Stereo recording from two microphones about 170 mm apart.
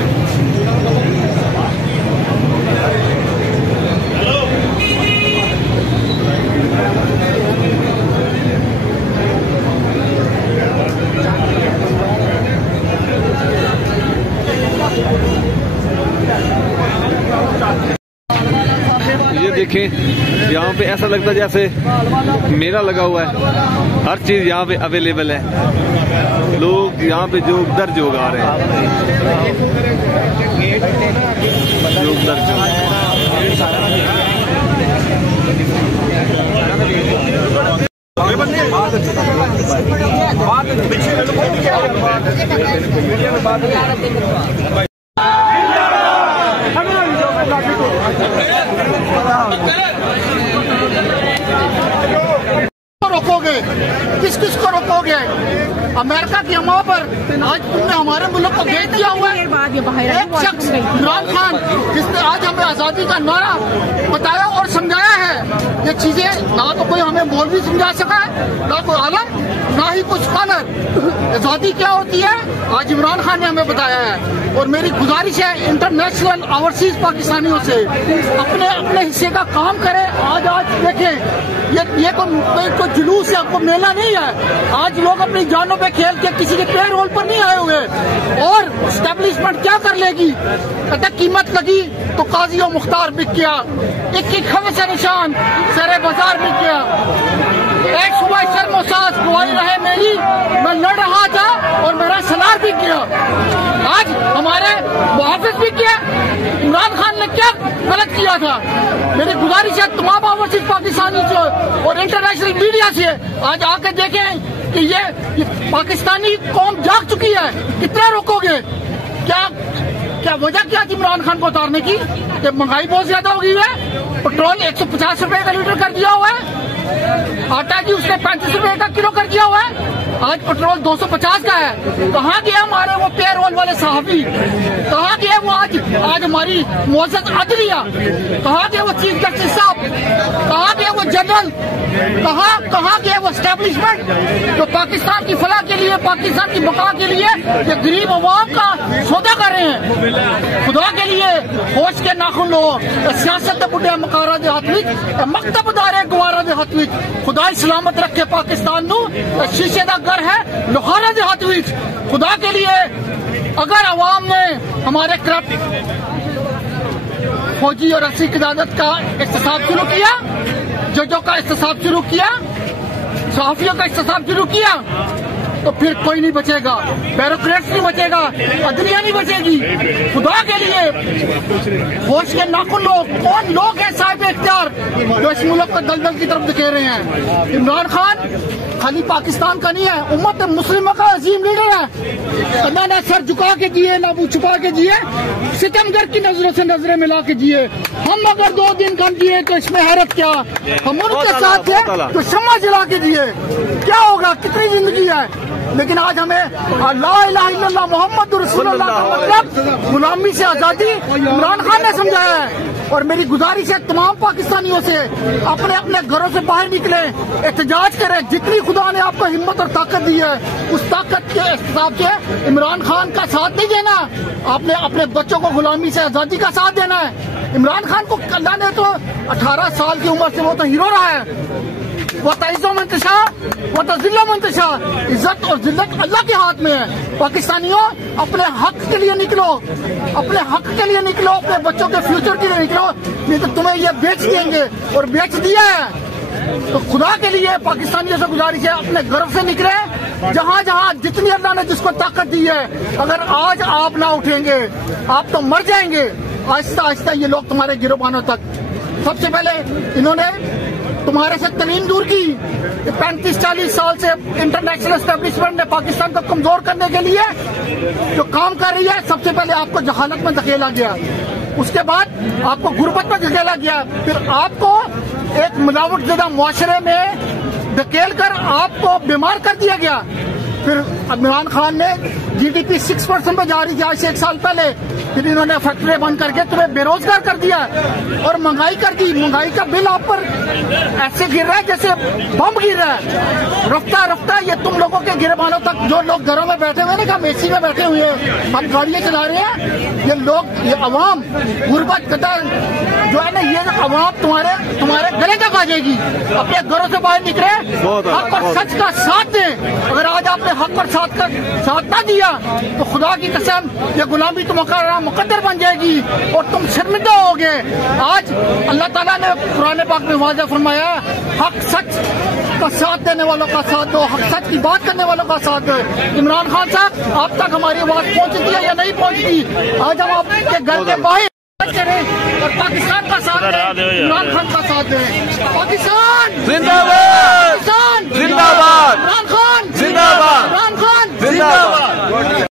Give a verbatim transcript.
देखें यहाँ पे ऐसा लगता है जैसे मेला लगा हुआ है, हर चीज यहाँ पे अवेलेबल है। लोग यहाँ पे जो दर्ज होगा आ रहे हैं, जो दर्ज रोकोगे, किस किस को रोकोगे? अमेरिका की अम्मा पर आज तुमने हमारे मुल्क को बेच दिया हुआ है। एक शख्स इमरान खान जिसने आज हमें आजादी का नारा बताया और समझाया है, ये चीजें ना तो कोई हमें मौलवी समझा सका है, ना कोई आलम, ना ही कुछ स्कॉलर। आजादी क्या होती है आज इमरान खान ने हमें बताया है। और मेरी गुजारिश है इंटरनेशनल ओवरसीज पाकिस्तानियों से, अपने अपने हिस्से का काम करें। आज आज देखें ये ये को, को जुलूस है, आपको मेला नहीं है। आज लोग अपनी जानों पे खेल के किसी के पेड़ रोल पर नहीं आए हुए। और एस्टेब्लिशमेंट क्या कर लेगी? कहता कीमत लगी तो काजी और मुख्तार बिक गया, एक एक खबर से निशान सरे बाजार बिक गया। एक सुबह शर्म सास गवाही रहे मेरी, मैं लड़ रहा था और मेरा सलार बिक गया। आज हमारे मुहाफिज बिक गया। इमरान खान ने क्या गलत किया था? मेरी गुजारिश है तमाम ओवरसीज पाकिस्तानी से और इंटरनेशनल मीडिया से, आज आके देखें कि ये, ये पाकिस्तानी कौम जाग चुकी है। कितना रोकोगे? क्या क्या वजह क्या थी इमरान खान को उतारने की? कि महंगाई बहुत ज्यादा हो गई है, पेट्रोल एक सौ पचास रुपए का लीटर कर दिया हुआ है, आटा जी उसने पैंतीस रुपए का किलो कर दिया हुआ है। आज पेट्रोल दो सौ पचास का है। कहाँ गए हमारे वो पेरोल वाले साहबी? कहाँ गए वो आज आज हमारी मुअज़्ज़ज़ अदलिया? कहाँ गए वो चीफ जस्टिस साहब? कहाँ गए वो जनरल? कहाँ कहाँ गए वो एस्टेब्लिशमेंट जो पाकिस्तान की फलाह के लिए, पाकिस्तान की बका के लिए ये गरीब अवाम का सौदा कर रहे हैं? खुदा के लिए होश के नाखुन लो, सियासत बुढ़े मकारा दे हाथ में, मकतब दारे गवारा दे हाथ में। खुदा सलामत रखे पाकिस्तान नू, शीशे का घर है लोहारा दे हाथ में। खुदा के लिए अगर अवाम ने हमारे करप्ट फौजी और अस्सी क़यादत का एहतसाब शुरू किया, जजों का एहतसाब शुरू किया, सहाफियों का एहतसाब शुरू किया, तो फिर कोई नहीं बचेगा, ब्यूरोक्रेट्स नहीं बचेगा, अदलिया नहीं बचेगी। खुदा के लिए होश के नाखुन लोग, कौन लोग हैं साहिब इख्तियार जो इस मुल्क को दलदल की तरफ धकेल रहे हैं? इमरान खान खाली पाकिस्तान का नहीं है, उम्मत मुस्लिमों का अजीम लीडर है। तो ना सर झुका के जिए, ना मुँह छुपा के जिए, सितमगर की नजरों से नजरें मिला के जिए। हम अगर दो दिन कम जिए तो इसमें हैरत क्या, हम उनके साथ है तो शम्मा जला के जिए, क्या होगा, कितनी जिंदगी है। लेकिन आज हमें ला इलाहा इल्लल्लाह मोहम्मद रसूलुल्लाह का मतलब गुलामी से आजादी इमरान खान ने समझाया है। और मेरी गुजारिश है तमाम पाकिस्तानियों से, अपने अपने घरों से बाहर निकले, एहतजाज करें। जितनी खुदा ने आपको हिम्मत और ताकत दी है, उस ताकत के हिसाब से इमरान खान का साथ नहीं देना, आपने अपने बच्चों को गुलामी से आजादी का साथ देना है। इमरान खान को अल्लाह ने तो अठारह साल की उम्र से वो तो हीरो रहा है। वो तइज़्ज़ो मंतशा वो तज़िल्लो मंतशा, इज्जत और जिल्लत अल्लाह के हाथ में है। पाकिस्तानियों अपने हक के लिए निकलो, अपने हक के लिए निकलो, अपने बच्चों के फ्यूचर के लिए निकलो, नहीं तो तुम्हें ये बेच देंगे और बेच दिया है। तो खुदा के लिए पाकिस्तानियों से गुजारिश है अपने घर से निकले, जहाँ जहाँ जितनी अल्लाह ने जिसको ताकत दी है। अगर आज आप ना उठेंगे आप तो मर जाएंगे आहिस्ता आहिस्ता ये लोग तुम्हारे गिरोबानों तक। सबसे पहले इन्होंने तुम्हारे से तलीम दूर की, पैंतीस चालीस साल से इंटरनेशनल एस्टेब्लिशमेंट ने पाकिस्तान को कमजोर करने के लिए जो काम कर रही है, सबसे पहले आपको जहालत में धकेला गया, उसके बाद आपको गुर्बत में धकेला गया, फिर आपको एक मिलावटज़दा मुआशरे में धकेल कर आपको बीमार कर दिया गया। फिर इमरान खान ने जीडीपी सिक्स परसेंट पे जा रही थी आज से एक साल पहले, फिर इन्होंने फैक्ट्री बंद करके तुम्हें बेरोजगार कर दिया और महंगाई कर दी। महंगाई का बिल आप पर ऐसे गिर रहा है जैसे बम गिर रहा है, रफ्ता रफ्ता ये तुम लोगों के गिरबानों तक। जो लोग घरों में बैठे हुए ना, हम एसी में बैठे हुए हैं, हम गाड़ियां चला रहे हैं, ये लोग, ये अवाम गुर्बत कतर जो है ना, ये अवाम तुम्हारे तुम्हारे गले तक आ जाएगी। अपने घरों से बाहर निकले, हक और सच का साथ दें। अगर आज आपने हक और साथ का साथ ना दिया तो खुदा की कसम ये गुलामी तुम्हारा मुकद्दर बन जाएगी और तुम शर्मिंदा होगे। आज अल्लाह ताला ने कुरान पाक में वाज़ेह फरमाया, हक सच का साथ देने वालों का साथ दो, हक सच की बात करने वालों का साथ दो। इमरान खान साहब, आप तक हमारी आवाज पहुंचती है या नहीं पहुंचती? आज हम आपके घर के बाहर करें और पाकिस्तान का साथ दें, इमरान खान का साथ दें। पाकिस्तान जिंदाबाद, जिंदाबाद, इमरान खान जिंदाबाद, इमरान खान जिंदाबाद।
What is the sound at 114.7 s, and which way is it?
Chatter, 10° left (ahead or behind).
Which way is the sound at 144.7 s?
Centre (ahead or behind).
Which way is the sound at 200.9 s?
25° left (ahead or behind).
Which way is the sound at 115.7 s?
10° left (ahead or behind).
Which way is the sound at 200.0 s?
40° left (ahead or behind).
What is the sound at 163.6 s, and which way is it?
A man's voice, 5° left (ahead or behind).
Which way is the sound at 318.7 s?
5° left (ahead or behind).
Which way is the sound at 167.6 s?
5° left (ahead or behind).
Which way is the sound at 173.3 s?
10° left (ahead or behind).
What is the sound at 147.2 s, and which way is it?
Speech, 10° left (ahead or behind).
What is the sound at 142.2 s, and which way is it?
A man's voice, 10° right (ahead or behind).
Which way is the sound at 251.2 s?
15° left (ahead or behind).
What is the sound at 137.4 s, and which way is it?
Speech, 10° left (ahead or behind).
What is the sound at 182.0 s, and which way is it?
A man's voice, 15° left (ahead or behind).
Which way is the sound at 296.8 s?
20° left (ahead or behind).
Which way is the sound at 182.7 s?
15° left (ahead or behind).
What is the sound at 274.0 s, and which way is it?
A man's voice, 15° left (ahead or behind).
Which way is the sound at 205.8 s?
15° left (ahead or behind).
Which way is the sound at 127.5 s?
10° left (ahead or behind).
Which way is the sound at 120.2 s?
15° left (ahead or behind).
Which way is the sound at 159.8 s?
10° left (ahead or behind).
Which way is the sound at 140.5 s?
Centre (ahead or behind).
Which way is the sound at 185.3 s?
25° left (ahead or behind).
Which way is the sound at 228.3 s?
20° left (ahead or behind).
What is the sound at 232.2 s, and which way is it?
A man's voice, 15° left (ahead or behind).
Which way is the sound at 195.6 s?
85° left.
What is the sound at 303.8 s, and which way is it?
A man's voice, 15° left (ahead or behind).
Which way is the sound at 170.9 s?
5° left (ahead or behind).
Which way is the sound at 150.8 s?
10° left (ahead or behind).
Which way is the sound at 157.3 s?
10° left (ahead or behind).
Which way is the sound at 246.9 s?
20° left (ahead or behind).